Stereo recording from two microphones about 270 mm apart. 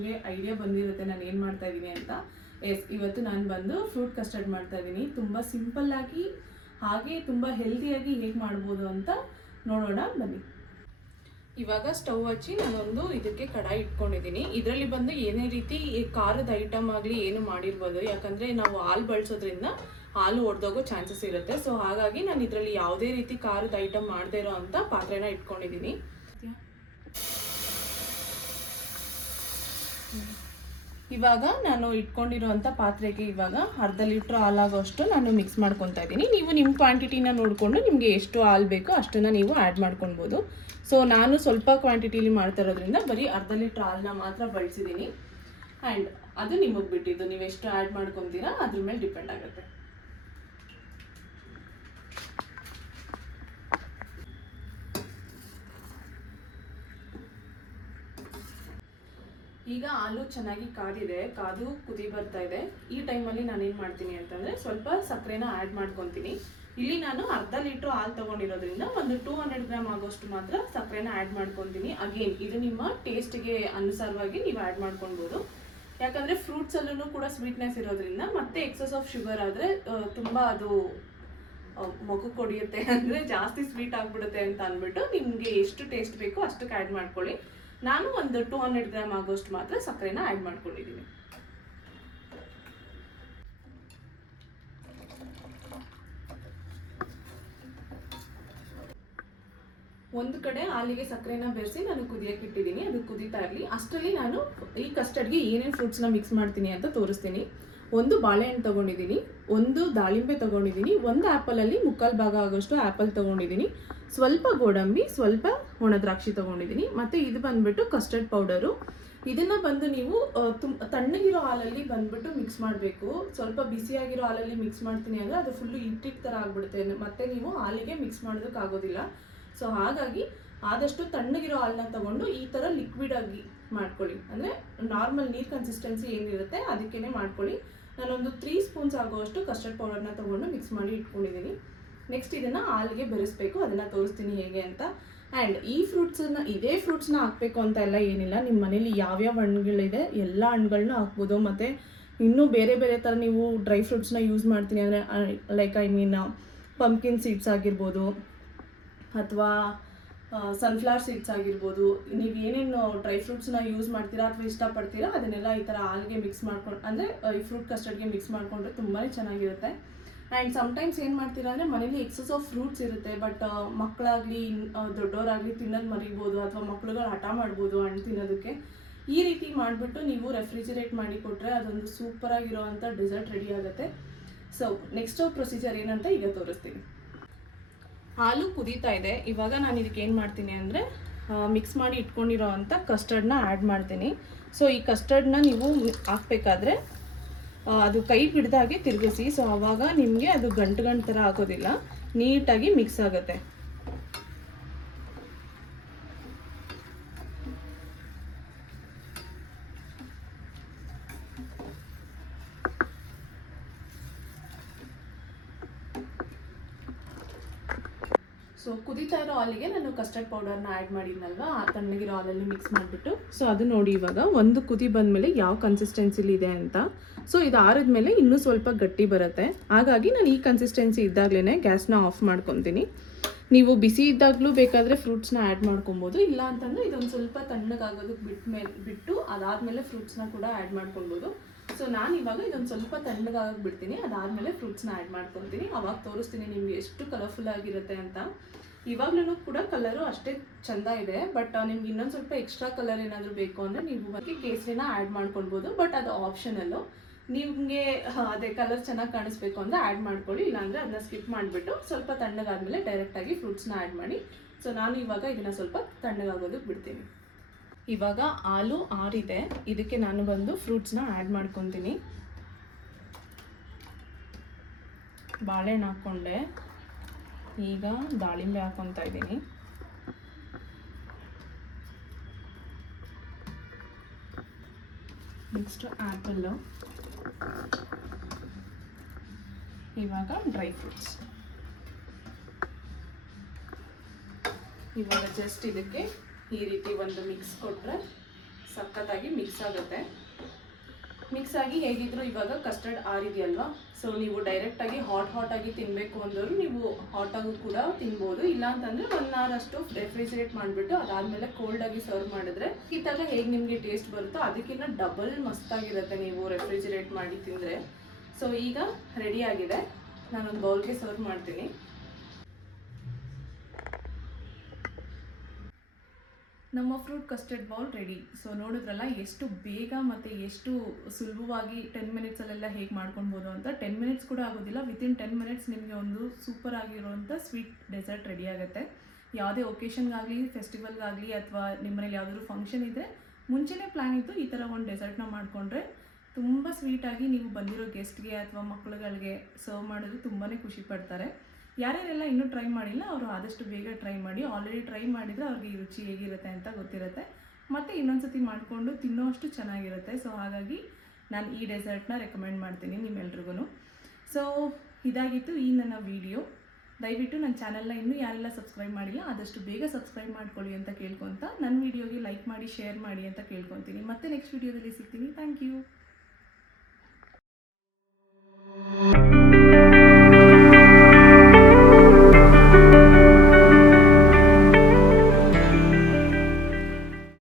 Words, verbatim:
ನಿಮಗೆ ಐಡಿಯಾ ಬಂದಿರುತ್ತೆ ನಾನು ಏನು ಮಾಡ್ತಾ ಇದ್ದೀನಿ ಅಂತ. ಎಸ್, ಇವತ್ತು ನಾನು ಬಂದು ಫ್ರೂಟ್ ಕಸ್ಟರ್ಡ್ ಮಾಡ್ತಾ ಇದ್ದೀನಿ. ತುಂಬ ಸಿಂಪಲ್ಲಾಗಿ ಹಾಗೆ ತುಂಬ ಹೆಲ್ದಿಯಾಗಿ ಹೇಗೆ ಮಾಡ್ಬೋದು ಅಂತ ನೋಡೋಣ ಬನ್ನಿ. ಇವಾಗ ಸ್ಟವ್ ಹಚ್ಚಿ ನಾನೊಂದು ಇದಕ್ಕೆ ಕಡಾಯಿ ಇಟ್ಕೊಂಡಿದ್ದೀನಿ. ಇದರಲ್ಲಿ ಬಂದು ಏನೇ ರೀತಿ ಖಾರದ ಐಟಮ್ ಆಗಲಿ ಏನು ಮಾಡಿರ್ಬೋದು, ಯಾಕಂದರೆ ನಾವು ಹಾಲು ಬಳಸೋದ್ರಿಂದ ಹಾಲು ಒಡೆದೋಗೋ ಚಾನ್ಸಸ್ ಇರುತ್ತೆ. ಸೊ ಹಾಗಾಗಿ ನಾನು ಇದರಲ್ಲಿ ಯಾವುದೇ ರೀತಿ ಖಾರದ ಐಟಮ್ ಮಾಡದೇ ಇರೋ ಅಂಥ ಪಾತ್ರೆನ ಇಟ್ಕೊಂಡಿದ್ದೀನಿ. ಇವಾಗ ನಾನು ಇಟ್ಕೊಂಡಿರೋಂಥ ಪಾತ್ರೆಗೆ ಇವಾಗ ಅರ್ಧ ಲೀಟ್ರ್ ಹಾಲಾಗೋಷ್ಟು ನಾನು ಮಿಕ್ಸ್ ಮಾಡ್ಕೊತಾ ಇದ್ದೀನಿ. ನೀವು ನಿಮ್ಮ ಕ್ವಾಂಟಿಟಿನ ನೋಡಿಕೊಂಡು ನಿಮಗೆ ಎಷ್ಟು ಹಾಲು ಬೇಕೋ ಅಷ್ಟನ್ನು ನೀವು ಆ್ಯಡ್ ಮಾಡ್ಕೊಳ್ಬೋದು. ಸೊ ನಾನು ಸ್ವಲ್ಪ ಕ್ವಾಂಟಿಟಿಲಿ ಮಾಡ್ತಾ ಇರೋದ್ರಿಂದ ಬರೀ ಅರ್ಧ ಲೀಟ್ರ್ ಹಾಲನ್ನ ಮಾತ್ರ ಬಳಸಿದ್ದೀನಿ. ಆ್ಯಂಡ್ ಅದು ನಿಮಗೆ ಬಿಟ್ಟಿದ್ದು, ನೀವು ಎಷ್ಟು ಆ್ಯಡ್ ಮಾಡ್ಕೊತೀರಾ ಅದ್ರ ಮೇಲೆ ಡಿಪೆಂಡ್ ಆಗುತ್ತೆ. ಈಗ ಹಾಲು ಚೆನ್ನಾಗಿ ಕಾದಿದೆ, ಕಾದು ಕುದಿ ಬರ್ತಾ ಇದೆ. ಈ ಟೈಮಲ್ಲಿ ನಾನೇನು ಮಾಡ್ತೀನಿ ಅಂತಂದರೆ ಸ್ವಲ್ಪ ಸಕ್ಕರೆನ ಆ್ಯಡ್ ಮಾಡ್ಕೊತೀನಿ. ಇಲ್ಲಿ ನಾನು ಅರ್ಧ ಲೀಟ್ರ್ ಹಾಲು ತೊಗೊಂಡಿರೋದ್ರಿಂದ ಒಂದು ಟೂ ಹಂಡ್ರೆಡ್ ಗ್ರಾಮ್ ಆಗೋಷ್ಟು ಮಾತ್ರ ಸಕ್ಕರೆನ ಆ್ಯಡ್ ಮಾಡ್ಕೊತೀನಿ. ಅಗೇನ್ ಇದು ನಿಮ್ಮ ಟೇಸ್ಟ್ಗೆ ಅನುಸಾರವಾಗಿ ನೀವು ಆ್ಯಡ್ ಮಾಡ್ಕೊಳ್ಬೋದು. ಯಾಕಂದರೆ ಫ್ರೂಟ್ಸಲ್ಲೂ ಕೂಡ ಸ್ವೀಟ್ನೆಸ್ ಇರೋದ್ರಿಂದ ಮತ್ತೆ ಎಕ್ಸಸ್ ಆಫ್ ಶುಗರ್ ಆದರೆ ತುಂಬ ಅದು ಮೊಗಕ್ಕೆ ಹೊಡೆಯುತ್ತೆ, ಅಂದರೆ ಜಾಸ್ತಿ ಸ್ವೀಟ್ ಆಗಿಬಿಡುತ್ತೆ ಅಂತ ಅಂದ್ಬಿಟ್ಟು ನಿಮಗೆ ಎಷ್ಟು ಟೇಸ್ಟ್ ಬೇಕೋ ಅಷ್ಟಕ್ಕೆ ಆ್ಯಡ್ ಮಾಡ್ಕೊಳ್ಳಿ. ನಾನು ಒಂದು ಟೂ ಹಂಡ್ರೆಡ್ ಗ್ರಾಮ್ ಆಗೋಷ್ಟು ಮಾತ್ರ ಸಕ್ಕರೆನ ಆ್ಯಡ್ ಮಾಡ್ಕೊಂಡಿದ್ದೀನಿ. ಒಂದು ಕಡೆ ಹಾಲಿಗೆ ಸಕ್ಕರೆನ ಬೆರೆಸಿ ನಾನು ಕುದಿಯಕ್ಕೆ ಇಟ್ಟಿದ್ದೀನಿ, ಅದು ಕುದೀತಾ ಇರಲಿ. ಅಷ್ಟರಲ್ಲಿ ನಾನು ಈ ಕಸ್ಟರ್ಡ್ಗೆ ಏನೇನು ಫ್ರೂಟ್ಸ್ನ ಮಿಕ್ಸ್ ಮಾಡ್ತೀನಿ ಅಂತ ತೋರಿಸ್ತೀನಿ. ಒಂದು ಬಾಳೆಹಣ್ಣು ತೊಗೊಂಡಿದ್ದೀನಿ, ಒಂದು ದಾಳಿಂಬೆ ತೊಗೊಂಡಿದ್ದೀನಿ, ಒಂದು ಆ್ಯಪಲಲ್ಲಿ ಮುಕ್ಕಾಲು ಭಾಗ ಆಗೋಷ್ಟು ಆ್ಯಪಲ್ ತೊಗೊಂಡಿದ್ದೀನಿ, ಸ್ವಲ್ಪ ಗೋಡಂಬಿ, ಸ್ವಲ್ಪ ಒಣ ದ್ರಾಕ್ಷಿ ತೊಗೊಂಡಿದ್ದೀನಿ. ಮತ್ತು ಇದು ಬಂದುಬಿಟ್ಟು ಕಸ್ಟರ್ಡ್ ಪೌಡರು. ಇದನ್ನು ಬಂದು ನೀವು ತುಂಬ ತಣ್ಣಗಿರೋ ಹಾಲಲ್ಲಿ ಬಂದುಬಿಟ್ಟು ಮಿಕ್ಸ್ ಮಾಡಬೇಕು. ಸ್ವಲ್ಪ ಬಿಸಿಯಾಗಿರೋ ಹಾಲಲ್ಲಿ ಮಿಕ್ಸ್ ಮಾಡ್ತೀನಿ ಅಂದರೆ ಅದು ಫುಲ್ಲು ಹಿಟ್ಟಿಟ್ಟು ಥರ ಆಗಿಬಿಡುತ್ತೆ, ಮತ್ತು ನೀವು ಹಾಲಿಗೆ ಮಿಕ್ಸ್ ಮಾಡೋದಕ್ಕಾಗೋದಿಲ್ಲ. ಸೊ ಹಾಗಾಗಿ ಆದಷ್ಟು ತಣ್ಣಗಿರೋ ಹಾಲನ್ನ ತೊಗೊಂಡು ಈ ಥರ ಲಿಕ್ವಿಡ್ ಆಗಿ ಮಾಡ್ಕೊಳ್ಳಿ. ಅಂದರೆ ನಾರ್ಮಲ್ ನೀರು ಕನ್ಸಿಸ್ಟೆನ್ಸಿ ಏನಿರುತ್ತೆ ಅದಕ್ಕೇ ಮಾಡ್ಕೊಳ್ಳಿ. ನಾನೊಂದು ತ್ರೀ ಸ್ಪೂನ್ಸ್ ಆಗೋಷ್ಟು ಕಸ್ಟರ್ಡ್ ಪೌಡರ್ನ ತೊಗೊಂಡು ಮಿಕ್ಸ್ ಮಾಡಿ ಇಟ್ಕೊಂಡಿದ್ದೀನಿ. ನೆಕ್ಸ್ಟ್ ಇದನ್ನು ಹಾಲಿಗೆ ಬೆರೆಸಬೇಕು, ಅದನ್ನು ತೋರಿಸ್ತೀನಿ ಹೇಗೆ ಅಂತ. ಆ್ಯಂಡ್ ಈ ಫ್ರೂಟ್ಸನ್ನು ಇದೇ ಫ್ರೂಟ್ಸ್ನ ಹಾಕಬೇಕು ಅಂತ ಎಲ್ಲ ಏನಿಲ್ಲ. ನಿಮ್ಮ ಮನೇಲಿ ಯಾವ್ಯಾವ ಹಣ್ಣುಗಳಿದೆ ಎಲ್ಲ ಹಣ್ಣುಗಳನ್ನ ಹಾಕ್ಬೋದು. ಮತ್ತು ಇನ್ನೂ ಬೇರೆ ಬೇರೆ ಥರ ನೀವು ಡ್ರೈ ಫ್ರೂಟ್ಸ್ನ ಯೂಸ್ ಮಾಡ್ತೀನಿ ಅಂದರೆ like I mean pumpkin seeds ಆಗಿರ್ಬೋದು ಅಥವಾ ಸನ್ಫ್ಲವರ್ ಸೀಡ್ಸ್ ಆಗಿರ್ಬೋದು. ನೀವು ಏನೇನು ಡ್ರೈ ಫ್ರೂಟ್ಸ್ನ ಯೂಸ್ ಮಾಡ್ತೀರಾ ಅಥವಾ ಇಷ್ಟಪಡ್ತೀರಾ ಅದನ್ನೆಲ್ಲ ಈ ಥರ ಹಾಲಿಗೆ ಮಿಕ್ಸ್ ಮಾಡ್ಕೊಂಡು ಅಂದರೆ ಈ ಫ್ರೂಟ್ ಕಸ್ಟರ್ಡ್ಗೆ ಮಿಕ್ಸ್ ಮಾಡಿಕೊಂಡ್ರೆ ತುಂಬಾ ಚೆನ್ನಾಗಿರುತ್ತೆ. ಆ್ಯಂಡ್ ಸಮ್ಟೈಮ್ಸ್ ಏನು ಮಾಡ್ತೀರಾ ಅಂದರೆ ಮನೇಲಿ ಎಕ್ಸಸ್ ಆಫ್ ಫ್ರೂಟ್ಸ್ ಇರುತ್ತೆ, ಬಟ್ ಮಕ್ಕಳಾಗಲಿ ದೊಡ್ಡವರಾಗಲಿ ತಿನ್ನೋದು ಮರಿಬೋದು ಅಥವಾ ಮಕ್ಳುಗಳು ಹಠ ಮಾಡ್ಬೋದು ಹಣ್ಣು ತಿನ್ನೋದಕ್ಕೆ. ಈ ರೀತಿ ಮಾಡಿಬಿಟ್ಟು ನೀವು ರೆಫ್ರಿಜಿರೇಟ್ ಮಾಡಿ ಕೊಟ್ಟರೆ ಅದೊಂದು ಸೂಪರಾಗಿರೋ ಅಂಥ ಡೆಸರ್ಟ್ ರೆಡಿ ಆಗುತ್ತೆ. ಸೊ ನೆಕ್ಸ್ಟ್ ಪ್ರೊಸೀಜರ್ ಏನಂತ ಈಗ ತೋರಿಸ್ತೀನಿ. ಹಾಲು ಕುದೀತಾ ಇದೆ. ಇವಾಗ ನಾನು ಇದಕ್ಕೆ ಏನು ಮಾಡ್ತೀನಿ ಅಂದರೆ ಮಿಕ್ಸ್ ಮಾಡಿ ಇಟ್ಕೊಂಡಿರೋ ಅಂಥ ಕಸ್ಟರ್ಡ್ನ ಆ್ಯಡ್ ಮಾಡ್ತೀನಿ. ಸೊ ಈ ಕಸ್ಟರ್ಡ್ನ ನೀವು ಹಾಕಬೇಕಾದ್ರೆ ಅದು ಕೈ ಬಿಡ್ದಾಗೆ ತಿರುಗಿಸಿ. ಸೊ ಆವಾಗ ನಿಮಗೆ ಅದು ಗಂಟು ಗಂಟು ಥರ ಆಗೋದಿಲ್ಲ, ನೀಟಾಗಿ ಮಿಕ್ಸ್ ಆಗುತ್ತೆ. ಸೊ ಕುದೀತಾ ಇರೋ ಹಾಲಿಗೆ ನಾನು ಕಸ್ಟರ್ಡ್ ಪೌಡರ್ನ ಆ್ಯಡ್ ಮಾಡಿದ್ನಲ್ವಾ, ಆ ತಣ್ಣಗಿರೋ ಹಾಲಲ್ಲಿ ಮಿಕ್ಸ್ ಮಾಡಿಬಿಟ್ಟು, ಸೊ ಅದು ನೋಡಿ ಇವಾಗ ಒಂದು ಕುದಿ ಬಂದಮೇಲೆ ಯಾವ ಕನ್ಸಿಸ್ಟೆನ್ಸಿಲಿ ಇದೆ ಅಂತ. ಸೊ ಇದು ಆರಿದ್ಮೇಲೆ ಇನ್ನೂ ಸ್ವಲ್ಪ ಗಟ್ಟಿ ಬರುತ್ತೆ, ಹಾಗಾಗಿ ನಾನು ಈ ಕನ್ಸಿಸ್ಟೆನ್ಸಿ ಇದ್ದಾಗಲೇ ಗ್ಯಾಸ್ನ ಆಫ್ ಮಾಡ್ಕೊತೀನಿ. ನೀವು ಬಿಸಿ ಇದ್ದಾಗಲೂ ಬೇಕಾದರೆ ಫ್ರೂಟ್ಸ್ನ ಆ್ಯಡ್ ಮಾಡ್ಕೊಬೋದು, ಇಲ್ಲ ಅಂತಂದರೆ ಇದೊಂದು ಸ್ವಲ್ಪ ತಣ್ಣಗಾಗೋದಕ್ಕೆ ಬಿಟ್ಟ ಮೇಲೆ ಬಿಟ್ಟು ಅದಾದಮೇಲೆ ಫ್ರೂಟ್ಸ್ನ ಕೂಡ ಆ್ಯಡ್ ಮಾಡ್ಕೊಬೋದು. ಸೊ ನಾನು ಇವಾಗ ಇದೊಂದು ಸ್ವಲ್ಪ ತಣ್ಣಗಾಗಿ ಬಿಡ್ತೀನಿ, ಅದಾದಮೇಲೆ ಫ್ರೂಟ್ಸ್ನ ಆ್ಯಡ್ ಮಾಡ್ಕೊತೀನಿ. ಅವಾಗ ತೋರಿಸ್ತೀನಿ ನಿಮಗೆ ಎಷ್ಟು ಕಲರ್ಫುಲ್ ಆಗಿರುತ್ತೆ ಅಂತ. ಇವಾಗಲೂ ಕೂಡ ಕಲರು ಅಷ್ಟೇ ಚೆಂದ ಇದೆ, ಬಟ್ ನಿಮ್ಗೆ ಇನ್ನೊಂದು ಸ್ವಲ್ಪ ಎಕ್ಸ್ಟ್ರಾ ಕಲರ್ ಏನಾದರೂ ಬೇಕು ಅಂದರೆ ನೀವು ಬಗ್ಗೆ ಕೇಸರಿನ ಆ್ಯಡ್ ಮಾಡ್ಕೊಳ್ಬೋದು, ಬಟ್ ಅದು ಆಪ್ಷನಲ್ಲು. ನಿಮಗೆ ಅದೇ ಕಲರ್ ಚೆನ್ನಾಗಿ ಕಾಣಿಸ್ಬೇಕು ಅಂದರೆ ಆ್ಯಡ್ ಮಾಡ್ಕೊಳ್ಳಿ, ಇಲ್ಲಾಂದರೆ ಅದನ್ನ ಸ್ಕಿಪ್ ಮಾಡಿಬಿಟ್ಟು ಸ್ವಲ್ಪ ತಣ್ಣಗಾದ್ಮೇಲೆ ಡೈರೆಕ್ಟಾಗಿ ಫ್ರೂಟ್ಸ್ನ ಆ್ಯಡ್ ಮಾಡಿ. ಸೊ ನಾನು ಇವಾಗ ಇದನ್ನು ಸ್ವಲ್ಪ ತಣ್ಣಗಾಗೋದಕ್ಕೆ ಬಿಡ್ತೀನಿ. ಇವಾಗ ಹಾಲು ಆರಿದೆ, ಇದಕ್ಕೆ ನಾನು ಬಂದು ಫ್ರೂಟ್ಸ್ನ ಆ್ಯಡ್ ಮಾಡ್ಕೊತೀನಿ. ಬಾಳೆಹಣ್ಣು ಹಾಕ್ಕೊಂಡೆ, ಈಗ ದಾಳಿಂಬೆ ಹಾಕ್ಕೊತಾ ಇದ್ದೀನಿ. ನೆಕ್ಸ್ಟು ಆ್ಯಪಲ್ಲು, ಇವಾಗ ಡ್ರೈ ಫ್ರೂಟ್ಸ್. ಇವಾಗ ಜಸ್ಟ್ ಇದಕ್ಕೆ ಈ ರೀತಿ ಒಂದು ಮಿಕ್ಸ್ ಕೊಟ್ಟರೆ ಸಖತ್ತಾಗಿ ಮಿಕ್ಸ್ ಆಗುತ್ತೆ. ಮಿಕ್ಸ್ ಆಗಿ ಹೇಗಿದ್ರು ಇವಾಗ ಕಸ್ಟರ್ಡ್ ಆರಿದೆಯಲ್ವಾ, ಸೊ ನೀವು ಡೈರೆಕ್ಟಾಗಿ ಹಾಟ್ ಹಾಟಾಗಿ ತಿನ್ನಬೇಕು ಅಂದವರು ನೀವು ಹಾಟಾಗೂ ಕೂಡ ತಿನ್ಬೋದು, ಇಲ್ಲ ಅಂತಂದರೆ ಒನ್ ಅವರ್ ಅಷ್ಟು ರೆಫ್ರಿಜರೇಟ್ ಮಾಡಿಬಿಟ್ಟು ಅದಾದಮೇಲೆ ಕೋಲ್ಡಾಗಿ ಸರ್ವ್ ಮಾಡಿದ್ರೆ ಈ ಥರ ಹೇಗೆ ನಿಮಗೆ ಟೇಸ್ಟ್ ಬರುತ್ತೋ ಅದಕ್ಕಿಂತ ಡಬಲ್ ಮಸ್ತಾಗಿರುತ್ತೆ ನೀವು ರೆಫ್ರಿಜರೇಟ್ ಮಾಡಿ ತಿಂದರೆ. ಸೊ ಈಗ ರೆಡಿಯಾಗಿದೆ, ನಾನೊಂದು ಬೌಲ್ಗೆ ಸರ್ವ್ ಮಾಡ್ತೀನಿ. ನಮ್ಮ fruit custard bowl ready. So ನೋಡಿದ್ರಲ್ಲ ಎಷ್ಟು ಬೇಗ ಮತ್ತು ಎಷ್ಟು ಸುಲಭವಾಗಿ ಟೆನ್ ಮಿನಿಟ್ಸಲ್ಲೆಲ್ಲ ಹೇಗೆ ಮಾಡ್ಕೊಳ್ಬೋದು ಅಂತ. ಟೆನ್ ಮಿನಿಟ್ಸ್ ಕೂಡ ಆಗೋದಿಲ್ಲ, ವಿತಿನ್ ಟೆನ್ ಮಿನಿಟ್ಸ್ ನಿಮಗೆ ಒಂದು ಸೂಪರ್ ಆಗಿರೋವಂಥ ಸ್ವೀಟ್ ಡೆಸರ್ಟ್ ರೆಡಿ ಆಗುತ್ತೆ. ಯಾವುದೇ ಒಕೇಶನ್ಗಾಗಲಿ ಫೆಸ್ಟಿವಲ್ಗಾಗಲಿ ಅಥವಾ ನಿಮ್ಮನೇಲಿ ಯಾವುದಾದ್ರು ಫಂಕ್ಷನ್ ಇದ್ದರೆ ಮುಂಚೆನೇ ಪ್ಲ್ಯಾನ್ ಇದ್ದು ಈ ಥರ ಒಂದು ಡೆಸರ್ಟ್ನ ಮಾಡಿಕೊಂಡ್ರೆ ತುಂಬ ಸ್ವೀಟಾಗಿ ನೀವು ಬಂದಿರೋ ಗೆಸ್ಟ್ಗೆ ಅಥವಾ ಮಕ್ಕಳುಗಳಿಗೆ ಸರ್ವ್ ಮಾಡೋದು ತುಂಬಾ ಖುಷಿ ಪಡ್ತಾರೆ. ಯಾರ್ಯಾರೆಲ್ಲ ಇನ್ನೂ ಟ್ರೈ ಮಾಡಿಲ್ಲ ಅವರು ಆದಷ್ಟು ಬೇಗ ಟ್ರೈ ಮಾಡಿ. ಆಲ್ರೆಡಿ ಟ್ರೈ ಮಾಡಿದರೆ ಅವ್ರಿಗೆ ಈ ರುಚಿ ಹೇಗಿರುತ್ತೆ ಅಂತ ಗೊತ್ತಿರುತ್ತೆ, ಮತ್ತು ಇನ್ನೊಂದು ಸತಿ ಮಾಡಿಕೊಂಡು ತಿನ್ನೋಷ್ಟು ಚೆನ್ನಾಗಿರುತ್ತೆ. ಸೊ ಹಾಗಾಗಿ ನಾನು ಈ ಡೆಸರ್ಟ್ನ ರೆಕಮೆಂಡ್ ಮಾಡ್ತೀನಿ ನಿಮ್ಮೆಲ್ರಿಗೂ. ಸೊ ಇದಾಗಿತ್ತು ಈ ನನ್ನ ವಿಡಿಯೋ. ದಯವಿಟ್ಟು ನನ್ನ ಚಾನಲ್ನ ಇನ್ನೂ ಯಾರೆಲ್ಲ ಸಬ್ಸ್ಕ್ರೈಬ್ ಮಾಡಿಲ್ಲ ಆದಷ್ಟು ಬೇಗ ಸಬ್ಸ್ಕ್ರೈಬ್ ಮಾಡ್ಕೊಳ್ಳಿ ಅಂತ ಕೇಳ್ಕೊತ ನನ್ನ ವಿಡಿಯೋಗೆ ಲೈಕ್ ಮಾಡಿ ಶೇರ್ ಮಾಡಿ ಅಂತ ಕೇಳ್ಕೊತೀನಿ. ಮತ್ತೆ ನೆಕ್ಸ್ಟ್ ವಿಡಿಯೋದಲ್ಲಿ ಸಿಗ್ತೀನಿ. Thank you.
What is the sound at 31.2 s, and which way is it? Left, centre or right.
A woman's voice, left.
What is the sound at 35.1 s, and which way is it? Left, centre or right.
Speech, left.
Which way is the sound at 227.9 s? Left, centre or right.
Left.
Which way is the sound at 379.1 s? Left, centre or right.
Centre.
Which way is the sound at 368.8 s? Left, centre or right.
Centre.